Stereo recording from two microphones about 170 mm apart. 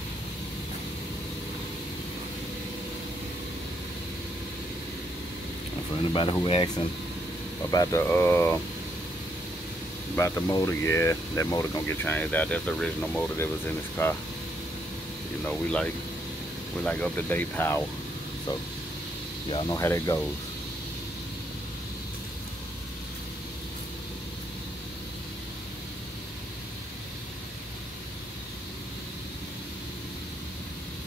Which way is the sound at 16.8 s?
10° left (ahead or behind).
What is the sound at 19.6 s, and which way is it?
Speech, 15° left (ahead or behind).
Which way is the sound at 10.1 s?
15° left (ahead or behind).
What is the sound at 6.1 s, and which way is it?
Speech, 30° left (ahead or behind).